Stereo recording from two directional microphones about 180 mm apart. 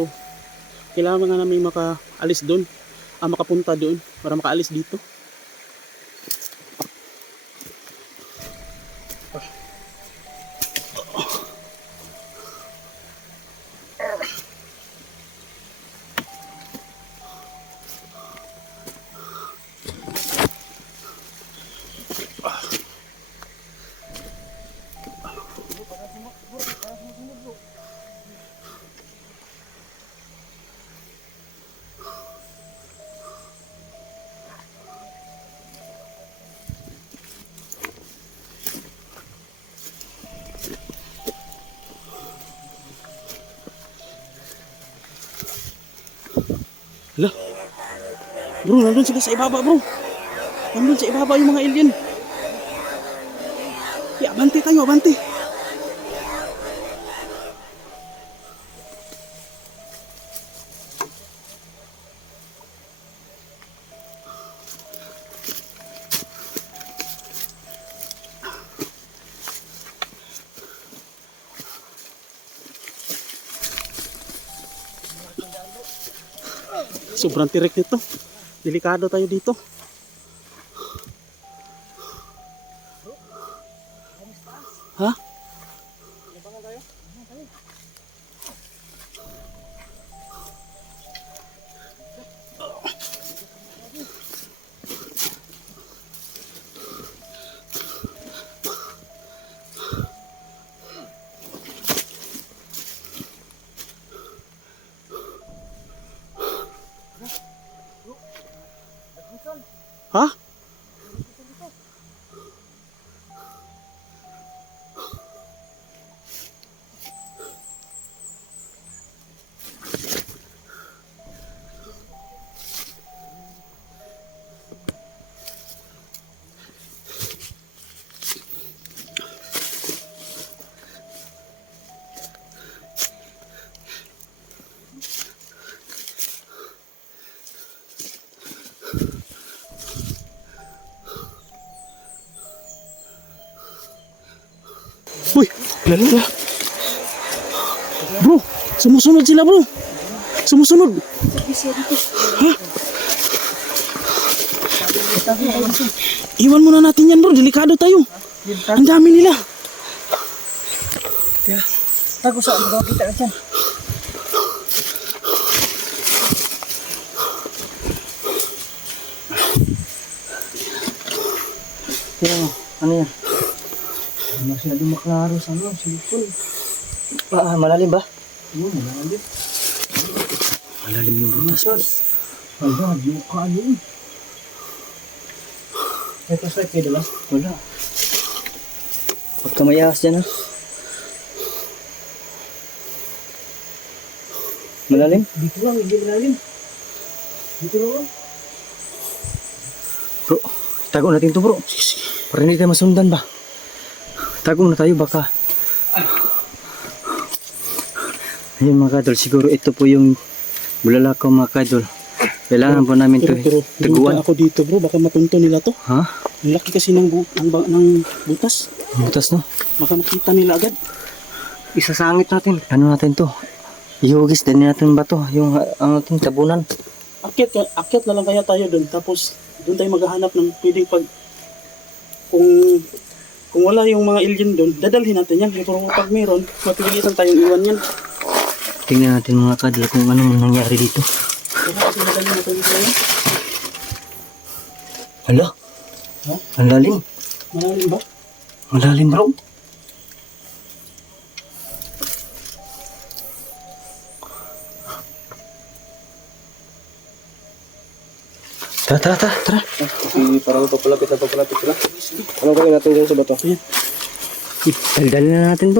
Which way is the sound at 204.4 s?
Centre (ahead or behind).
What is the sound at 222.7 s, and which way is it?
Speech, 5° left (ahead or behind).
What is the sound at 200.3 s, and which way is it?
Speech, 5° right (ahead or behind).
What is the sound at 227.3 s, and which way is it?
Speech, 25° left (ahead or behind).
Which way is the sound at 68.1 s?
Centre (ahead or behind).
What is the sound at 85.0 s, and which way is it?
Speech, 20° right (ahead or behind).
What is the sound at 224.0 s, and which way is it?
Speech, 25° right (ahead or behind).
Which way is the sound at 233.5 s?
40° left (ahead or behind).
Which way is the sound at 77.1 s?
25° right (ahead or behind).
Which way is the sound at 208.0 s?
10° right (ahead or behind).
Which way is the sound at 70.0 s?
20° right (ahead or behind).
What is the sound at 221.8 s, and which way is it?
Speech, 10° left (ahead or behind).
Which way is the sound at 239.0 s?
5° left (ahead or behind).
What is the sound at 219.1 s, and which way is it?
Speech, 25° right (ahead or behind).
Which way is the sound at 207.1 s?
15° left (ahead or behind).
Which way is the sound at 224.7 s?
5° right (ahead or behind).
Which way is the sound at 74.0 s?
20° left (ahead or behind).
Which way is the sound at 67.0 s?
35° right (ahead or behind).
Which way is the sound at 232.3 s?
50° left (ahead or behind).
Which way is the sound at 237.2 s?
35° left (ahead or behind).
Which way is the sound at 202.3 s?
20° left (ahead or behind).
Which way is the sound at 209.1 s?
10° right (ahead or behind).